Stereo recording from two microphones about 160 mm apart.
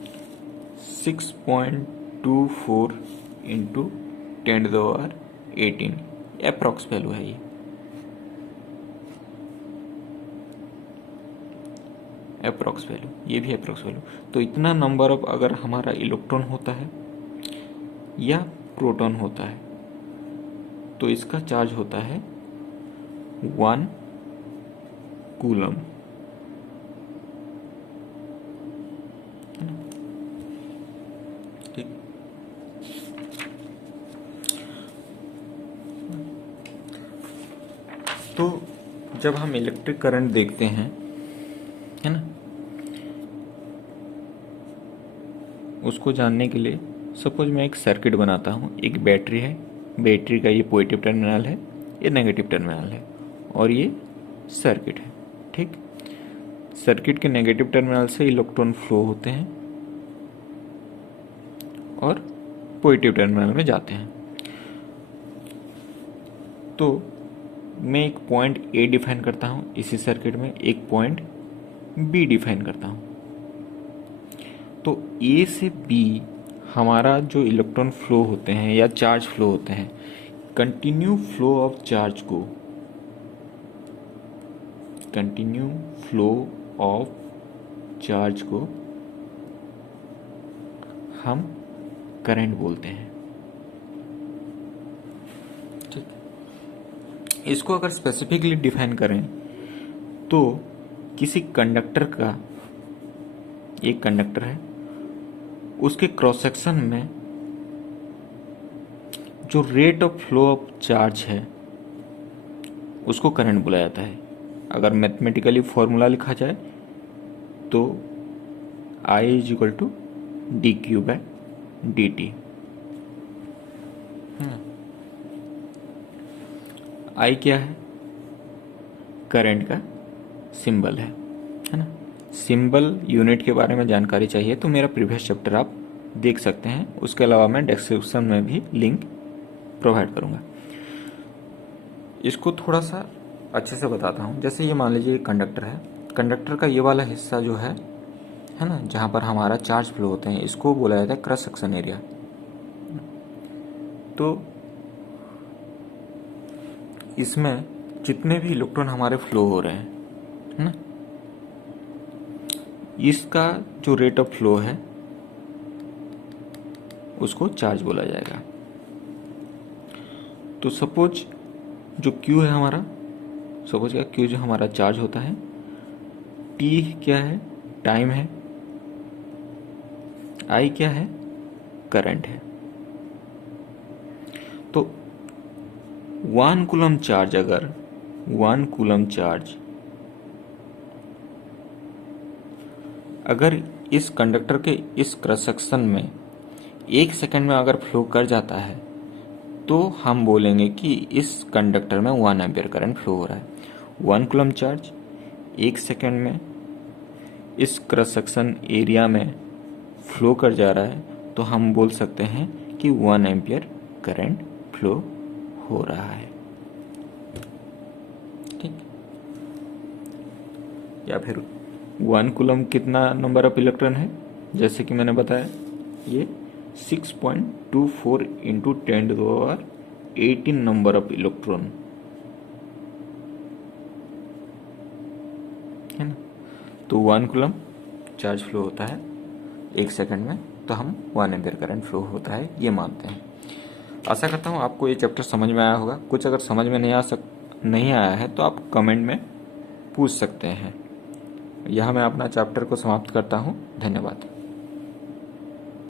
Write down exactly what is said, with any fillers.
Six point two four into ten to the power eighteen approx value है ये। Approx value, ये भी approx value. तो इतना नंबर ऑफ अगर हमारा इलेक्ट्रॉन होता है या प्रोटॉन होता है तो इसका चार्ज होता है वन कूलम। ठीक, तो जब हम इलेक्ट्रिक करंट देखते हैं, है ना, उसको जानने के लिए सपोज मैं एक सर्किट बनाता हूँ। एक बैटरी है, बैटरी का ये पॉजिटिव टर्मिनल है, ये नेगेटिव टर्मिनल है और ये सर्किट है। ठीक, सर्किट के नेगेटिव टर्मिनल से इलेक्ट्रॉन फ्लो होते हैं और पॉजिटिव टर्मिनल में जाते हैं। तो मैं एक पॉइंट ए डिफाइन करता हूँ इसी सर्किट में, एक पॉइंट बी डिफाइन करता हूँ। तो ए से बी हमारा जो इलेक्ट्रॉन फ्लो होते हैं या चार्ज फ्लो होते हैं, कंटिन्यू फ्लो ऑफ चार्ज को कंटिन्यू फ्लो ऑफ चार्ज को हम करंट बोलते हैं। ठीक, इसको अगर स्पेसिफिकली डिफाइन करें तो किसी कंडक्टर का, एक कंडक्टर है, उसके क्रॉस सेक्शन में जो rate of flow of charge है उसको करंट बुलाया जाता है। अगर मैथमेटिकली फॉर्मूला लिखा जाए तो I is equal to D Q by D T. आई क्या है? करंट का सिंबल है, है ना। सिंबल यूनिट के बारे में जानकारी चाहिए तो मेरा प्रीवियस चैप्टर आप देख सकते हैं। उसके अलावा मैं डिस्क्रिप्शन में भी लिंक प्रोवाइड करूंगा। इसको थोड़ा सा अच्छे से बताता हूं। जैसे ये मान लीजिए कंडक्टर है, कंडक्टर का ये वाला हिस्सा जो है है ना, जहां पर हमारा चार्ज फ्लो होते हैं, इसको बोला जाता है क्रॉस सेक्शन एरिया। तो इसमें जितने भी इलेक्ट्रॉन हमारे फ्लो हो रहे हैं, है ना, इसका जो रेट ऑफ फ्लो है उसको चार्ज बोला जाएगा। तो सपोज जो Q है हमारा, सपोज क्या Q जो हमारा चार्ज होता है, T क्या है? टाइम है, I क्या है? करंट है। तो वन कूलम चार्ज, अगर वन कूलम चार्ज अगर इस कंडक्टर के इस क्रॉस सेक्शन में एक सेकंड में अगर फ्लो कर जाता है तो हम बोलेंगे कि इस कंडक्टर में वन एम्पियर करंट फ्लो हो रहा है। वन कूलम चार्ज एक सेकंड में इस क्रॉस सेक्शन एरिया में फ्लो कर जा रहा है तो हम बोल सकते हैं कि वन एम्पियर करंट फ्लो हो रहा है। ठीक, या फिर वन कूलम कितना नंबर ऑफ इलेक्ट्रॉन है, जैसे कि मैंने बताया ये six point two four into ten to the power eighteen number of electron है ना। तो वन कूलम चार्ज फ्लो होता है एक सेकंड में, तो हम वन एम्पियर करंट फ्लो होता है ये मानते हैं। आशा करता हूँ आपको ये चैप्टर समझ में आया होगा। कुछ अगर समझ में नहीं आ सक नहीं आया है तो आप कमेंट में पूछ सकते हैं। यहाँ मैं अपना चैप्टर को समाप्त करता हूँ। धन्यवाद।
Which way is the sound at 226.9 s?
50° left (ahead or behind).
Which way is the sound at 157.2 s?
20° left (ahead or behind).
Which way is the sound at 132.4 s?
55° left (ahead or behind).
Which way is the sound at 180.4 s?
50° left (ahead or behind).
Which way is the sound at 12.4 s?
40° left (ahead or behind).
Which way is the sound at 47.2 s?
55° left (ahead or behind).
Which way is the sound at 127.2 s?
55° left (ahead or behind).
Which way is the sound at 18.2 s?
45° left (ahead or behind).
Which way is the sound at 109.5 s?
55° left (ahead or behind).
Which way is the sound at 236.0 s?
50° left (ahead or behind).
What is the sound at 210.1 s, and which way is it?
Speech, 45° left (ahead or behind).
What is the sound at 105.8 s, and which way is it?
Speech, 50° left (ahead or behind).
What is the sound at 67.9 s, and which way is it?
Speech, 50° left (ahead or behind).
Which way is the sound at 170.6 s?
55° left (ahead or behind).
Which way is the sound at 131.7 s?
55° left (ahead or behind).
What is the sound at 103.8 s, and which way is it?
Speech, 55° left (ahead or behind).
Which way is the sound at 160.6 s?
60° left (ahead or behind).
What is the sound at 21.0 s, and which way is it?
Speech, 45° left (ahead or behind).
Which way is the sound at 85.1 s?
50° left (ahead or behind).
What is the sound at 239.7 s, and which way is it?
Speech, 20° left (ahead or behind).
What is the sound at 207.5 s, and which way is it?
Speech, 50° left (ahead or behind).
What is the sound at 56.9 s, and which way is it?
Speech, 55° left (ahead or behind).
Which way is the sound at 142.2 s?
40° left (ahead or behind).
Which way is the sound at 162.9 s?
50° left (ahead or behind).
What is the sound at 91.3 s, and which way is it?
A man's voice, 60° left (ahead or behind).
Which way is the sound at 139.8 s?
50° left (ahead or behind).